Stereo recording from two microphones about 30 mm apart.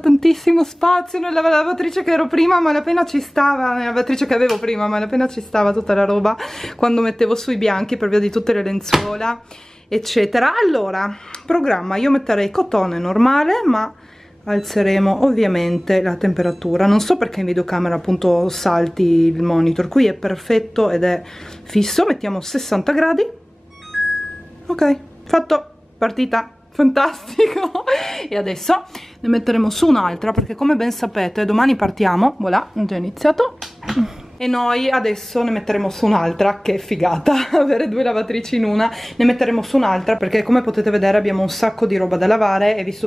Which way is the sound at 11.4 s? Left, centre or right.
Left.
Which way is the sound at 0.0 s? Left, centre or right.
Centre.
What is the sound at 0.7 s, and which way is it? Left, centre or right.
Speech, left.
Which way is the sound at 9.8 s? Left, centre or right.
Centre.